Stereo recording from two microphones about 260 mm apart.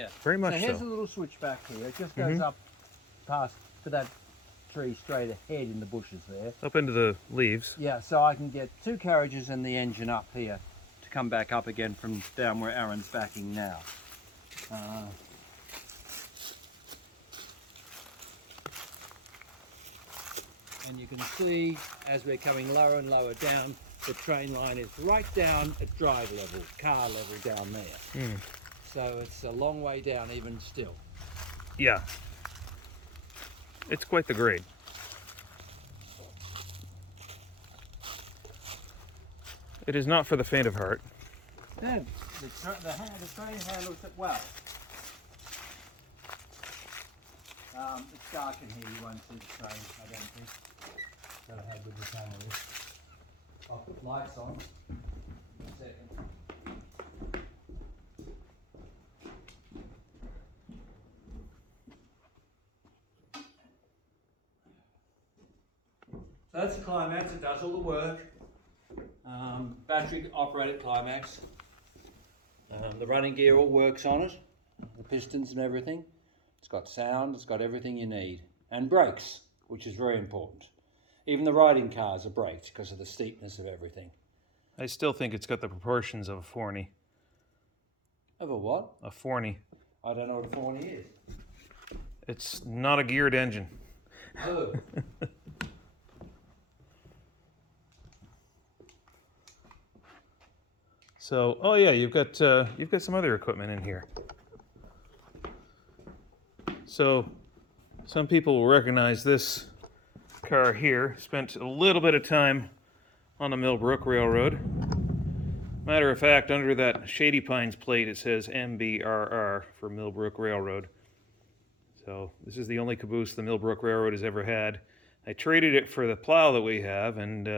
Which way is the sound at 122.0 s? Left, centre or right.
Centre.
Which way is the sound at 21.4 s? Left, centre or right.
Right.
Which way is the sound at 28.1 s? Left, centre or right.
Centre.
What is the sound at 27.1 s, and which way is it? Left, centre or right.
Speech, centre.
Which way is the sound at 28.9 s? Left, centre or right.
Right.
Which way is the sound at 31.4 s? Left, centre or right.
Centre.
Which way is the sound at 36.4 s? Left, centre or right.
Right.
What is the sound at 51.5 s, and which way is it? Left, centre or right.
Speech, centre.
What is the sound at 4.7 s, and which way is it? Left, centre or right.
Speech, centre.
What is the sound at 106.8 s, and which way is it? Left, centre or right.
A man's voice, centre.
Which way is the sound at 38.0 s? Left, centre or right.
Right.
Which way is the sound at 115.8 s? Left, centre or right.
Centre.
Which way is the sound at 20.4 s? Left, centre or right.
Right.